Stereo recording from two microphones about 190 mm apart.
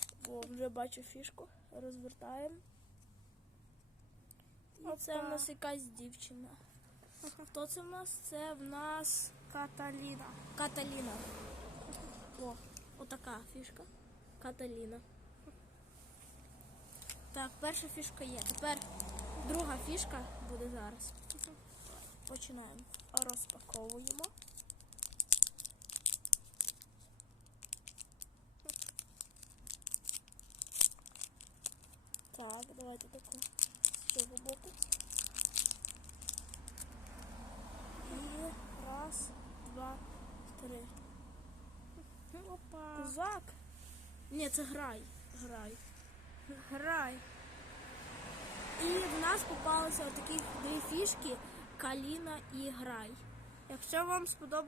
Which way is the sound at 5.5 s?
Centre (ahead or behind).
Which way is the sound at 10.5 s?
20° left (ahead or behind).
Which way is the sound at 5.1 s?
5° left (ahead or behind).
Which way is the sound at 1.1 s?
10° left (ahead or behind).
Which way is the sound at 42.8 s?
10° right (ahead or behind).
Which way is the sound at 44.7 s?
5° left (ahead or behind).